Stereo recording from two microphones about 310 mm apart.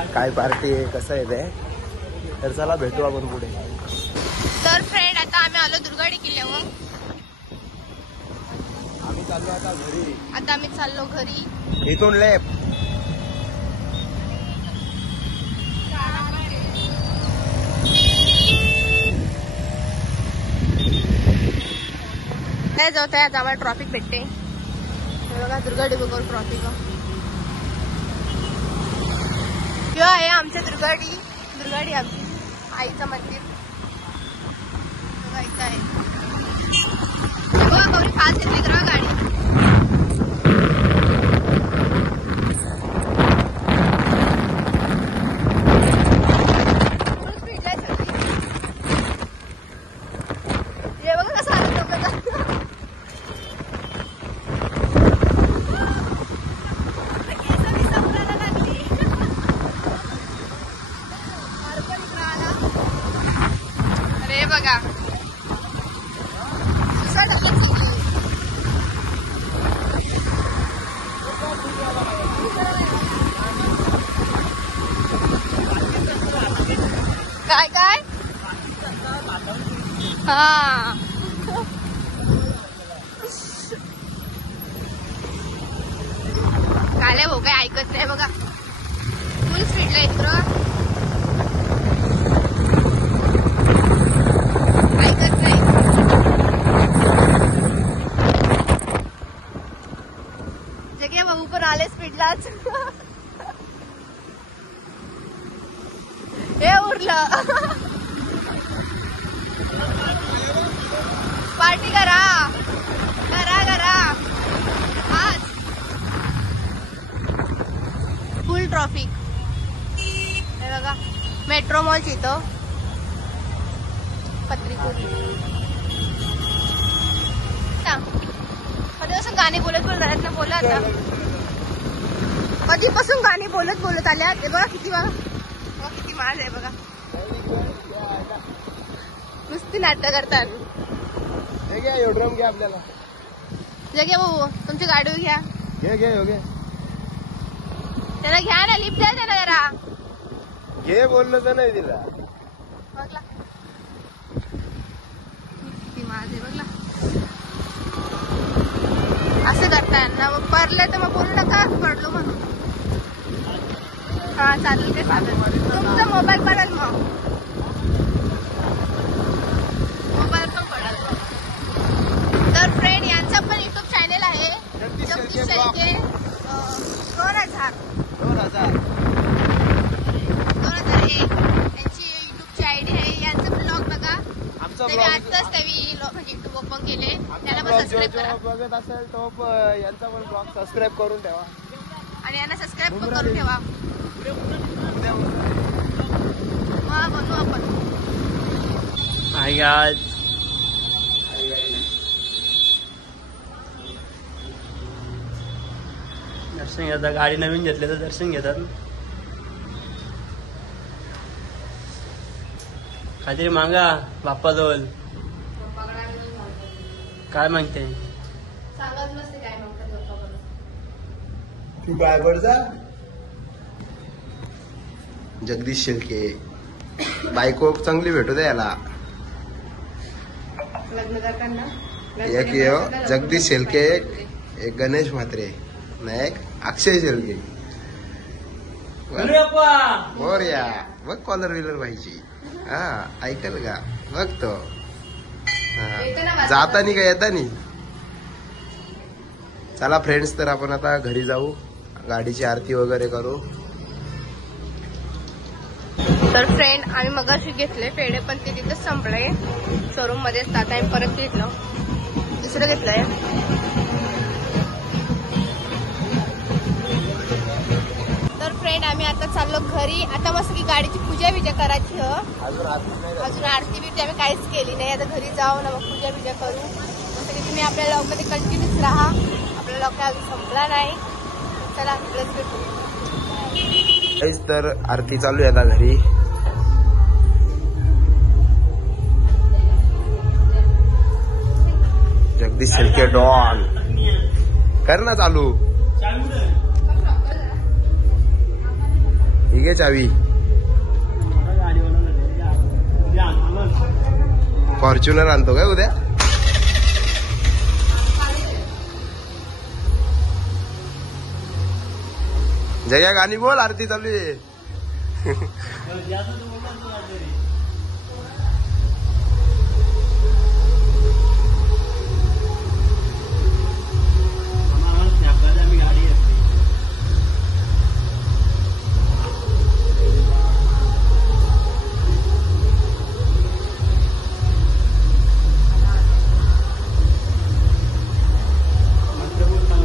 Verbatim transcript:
काय पार्टी आहे कसं आहे ते तर चला भेटू आपण पुढे. तर फ्रेंड आता आम्ही आलो दुर्गाडी किल्ल्यावर. आम्ही चाललो आता घरी. आता आम्ही चाललो घरी. इथून लेफ्ट. काय जाऊ त्या आम्हाला ट्रॉफिक भेटते बघा दुर्गाडी बघून ट्रॉफिक. किंवा आहे आमच्या दुर्गाडी. दुर्गाडी आमची आईचं मंदिर बघा इथं आहे. बघा गौरी फास्ट येते करा गाडी. बघा काय काय हा काय भाऊ काय ऐकत नाही बघा. फुल स्पीडला येतो भाऊ पण आले स्पीडलाच. हे उरलं पार्टी करा करा करा आज. फुल ट्रॉफिक हे बघा मेट्रो मॉल इथं पत्रिकोली. कधीपासून गाणी बोलत बोलत आल्यात ना. बोला आता कधीपासून गाणी बोलत बोलत आल्यात. हे बघा किती बघा बघा किती माज आहे बघा. नुसती नाटक करतात. ड्रम घ्या आपल्याला. जगे भाऊ तुमची गाडी घ्या. घे घे घे त्याला घ्या ना. लिफ्ट द्या त्याला जरा. घे बोललं तर नाही दिला. बघला किती माज आहे बघला. असं करताय ना मग पडलं तर मग बोलू नका पडलो म्हणून. हा चालेल काय चालेल. तुमचा मोबाईल पडेल मग. मोबाईल पण पडेल. तर फ्रेंड यांचा पण युट्यूब चॅनेल आहे जगदीश शेळके. दोन हजार दोन हजार दोन हजार एक यांची युट्यूबची आयडी आहे. यांचा ब्लॉग बघा. त्याने आताच त्यावी म्हणजे युट्यूब ओपन केले. त्याला पण सबस्क्राईब करा. बघत असेल तो यांचा पण ब्लॉग सबस्क्राईब करून ठेवा आणि यांना सबस्क्राईब पण करून ठेवा. मग बनवू आपण. Hi guys. दर्शन घेतात. गाडी नवीन घेतले तर दर्शन घेतात. काहीतरी मागा बाप्पाजवळ. काय मागते? तू बायबडचा जगदीश शिल्के बायको चांगली भेटू दे याला. लग्न करताना एक जगदीश शिल्के, एक गणेश म्हात्रे, नाही अक्षय शिल्के. बोर या बघ कॉलर विलर पाहिजे. हा ऐकल का बघ तो. जातानी का येतानी. चला फ्रेंड्स, तर आपण आता घरी जाऊ. गाडीची आरती वगैरे करू. तर फ्रेंड, आम्ही मगाशी घेतले पेढे पण ते तिथं संपले शोरूम मध्ये. आता आम्ही परत घेतलं. दुसरं घेतलंय. तर फ्रेंड, आम्ही आता चाललो घरी. आता मस्त की गाडीची पूजा बिजा करायची. अजून आरती बिरती आम्ही काहीच केली नाही. आता घरी जाऊ ना मग पूजा बिजा करू. मस्त की तुम्ही आपल्या ब्लॉग मध्ये कंटिन्यूच राहा. आपला ब्लॉग काय अजून संपला नाही. चला तिकडेच भेटू. तर आरती चालू आहे आता घरी. जगदीश शिल्के डॉन कर ना चालू. ठीक आहे चावी. फॉर्च्युनर आणतो काय उद्या? जया गाणी बोल. आरती चालू आहे.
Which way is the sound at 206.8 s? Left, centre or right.
Centre.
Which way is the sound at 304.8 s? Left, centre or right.
Centre.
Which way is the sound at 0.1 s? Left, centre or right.
Centre.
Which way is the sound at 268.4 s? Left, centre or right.
Centre.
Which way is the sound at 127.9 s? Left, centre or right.
Centre.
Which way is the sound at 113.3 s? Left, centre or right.
Centre.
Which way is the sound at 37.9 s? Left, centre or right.
Centre.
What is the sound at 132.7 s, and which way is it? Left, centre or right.
Speech, centre.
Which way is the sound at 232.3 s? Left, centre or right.
Centre.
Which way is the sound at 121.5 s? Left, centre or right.
Centre.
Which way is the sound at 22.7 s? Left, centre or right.
Centre.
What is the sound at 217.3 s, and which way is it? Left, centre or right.
A man's voice, centre.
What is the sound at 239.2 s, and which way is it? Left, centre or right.
Speech, centre.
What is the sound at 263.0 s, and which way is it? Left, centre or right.
Music, left.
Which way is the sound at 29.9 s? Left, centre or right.
Centre.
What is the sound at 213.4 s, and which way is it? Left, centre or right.
Speech, centre.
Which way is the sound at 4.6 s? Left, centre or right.
Centre.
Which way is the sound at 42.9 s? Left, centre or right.
Centre.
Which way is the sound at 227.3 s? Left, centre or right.
Centre.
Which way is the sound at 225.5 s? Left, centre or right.
Centre.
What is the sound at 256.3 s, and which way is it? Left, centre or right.
A woman's voice, centre.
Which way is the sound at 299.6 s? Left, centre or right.
Centre.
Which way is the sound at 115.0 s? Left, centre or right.
Centre.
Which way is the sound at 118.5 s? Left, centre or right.
Centre.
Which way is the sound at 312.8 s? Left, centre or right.
Centre.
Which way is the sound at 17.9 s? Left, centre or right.
Centre.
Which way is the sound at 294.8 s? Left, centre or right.
Centre.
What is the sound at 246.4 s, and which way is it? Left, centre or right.
Speech, centre.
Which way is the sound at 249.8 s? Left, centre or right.
Centre.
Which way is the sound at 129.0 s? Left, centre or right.
Centre.